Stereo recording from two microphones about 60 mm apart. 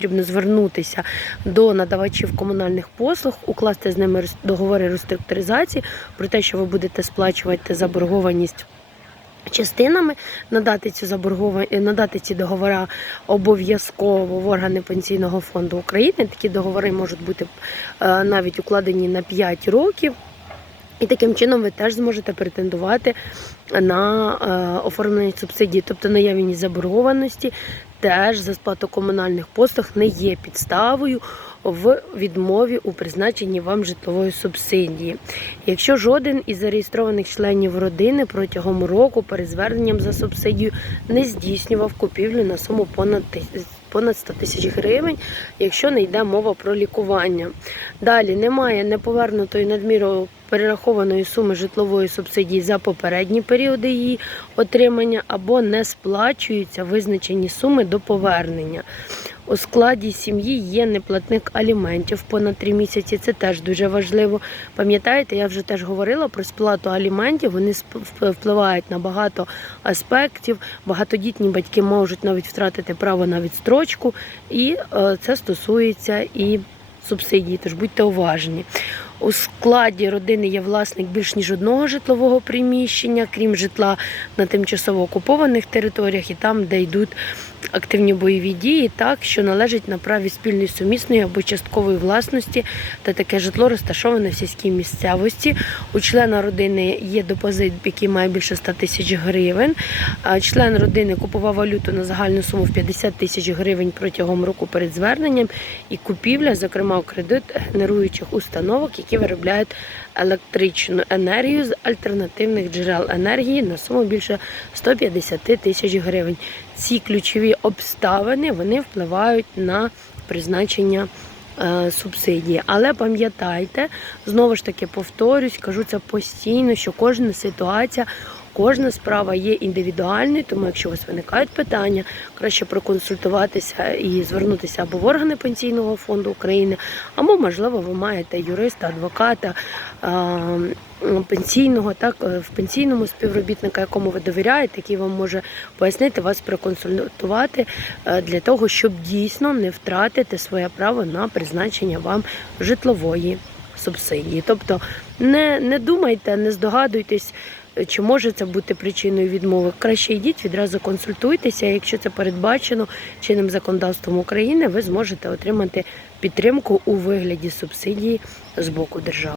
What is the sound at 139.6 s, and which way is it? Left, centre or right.
Speech, right.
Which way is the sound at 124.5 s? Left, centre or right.
Right.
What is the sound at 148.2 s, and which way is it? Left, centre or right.
Speech, right.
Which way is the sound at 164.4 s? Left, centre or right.
Right.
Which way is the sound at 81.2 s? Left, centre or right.
Right.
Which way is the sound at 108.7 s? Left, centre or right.
Right.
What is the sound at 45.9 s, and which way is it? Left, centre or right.
Speech, right.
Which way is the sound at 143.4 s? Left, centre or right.
Right.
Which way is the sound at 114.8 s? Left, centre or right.
Right.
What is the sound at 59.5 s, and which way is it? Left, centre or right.
Speech, right.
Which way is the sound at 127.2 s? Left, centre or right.
Right.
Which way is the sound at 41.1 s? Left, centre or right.
Right.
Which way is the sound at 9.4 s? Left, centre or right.
Right.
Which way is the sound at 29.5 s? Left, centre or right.
Right.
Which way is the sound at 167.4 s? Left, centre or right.
Right.